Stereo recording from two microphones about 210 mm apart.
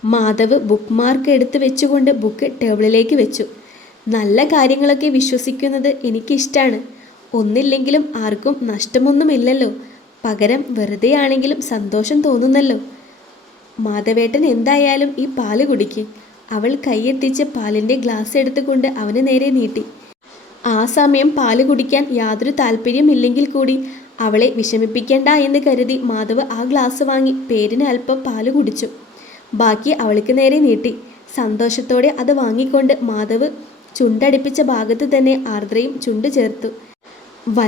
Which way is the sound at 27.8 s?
35° left (ahead or behind).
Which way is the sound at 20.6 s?
35° left (ahead or behind).